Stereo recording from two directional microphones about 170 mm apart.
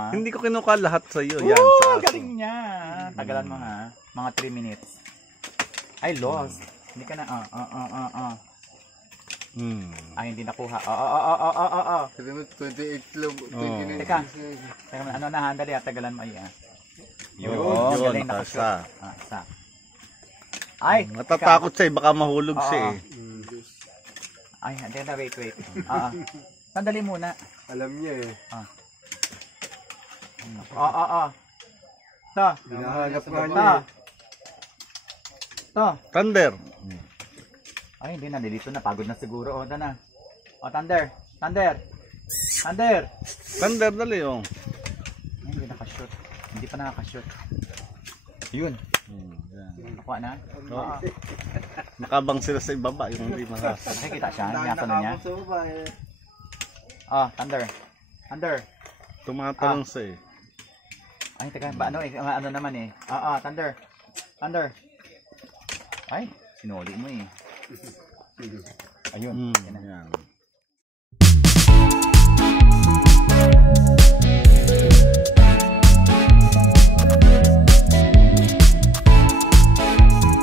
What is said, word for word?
Hindi ko kinuka lahat sa iyo. Yan, sa aso. Galing niya. Tagalan mo ha. Mga three minutes. I lost. Hindi ka na, ah, ah, ah, ah, ah. Hmm. Ah, hindi nakuha. Oo, oo, oo, oo, oo, oo. twenty-eight lang. Teka. Teka, ano na, handali ah. Tagalan mo ay ah. Yun, yun. Galing nakasya. Ah, sa. Ay. Natatakot siya eh. Baka mahulog siya eh. Ay, hindi na, wait, wait. Ah, sandali muna. Alam niya eh. Ah. Oo, oo, oo. Ito. Hinahanap nga niya eh. Ito. Thunder. Ay, hindi na. Dito na. Pagod na siguro. O, ito na. O, thunder. Thunder. Thunder. Thunder, dali yung. Ay, hindi nakashoot. Hindi pa nakakashoot. Yun. Hmm, yan. Nakuha na? Oo. Nakabang sila sa ibaba. Yung hindi makasa. Nakikita siya. Niyasa na niya. Oh, thunder. Thunder. Tumatalong sa eh. Ay, teka, ba, ano, eh, ano naman eh. Ah, ah, thunder. Thunder. Ay, sinuli mo eh. Ayun. Mm, yan. Yan.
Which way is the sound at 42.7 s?
25° left (ahead or behind).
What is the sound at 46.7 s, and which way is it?
Speech, 15° left (ahead or behind).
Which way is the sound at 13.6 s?
5° left (ahead or behind).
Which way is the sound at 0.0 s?
5° left (ahead or behind).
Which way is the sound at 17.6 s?
25° left (ahead or behind).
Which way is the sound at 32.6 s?
60° right (ahead or behind).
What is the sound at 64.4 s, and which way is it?
Speech, 35° left (ahead or behind).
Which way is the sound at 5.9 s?
25° left (ahead or behind).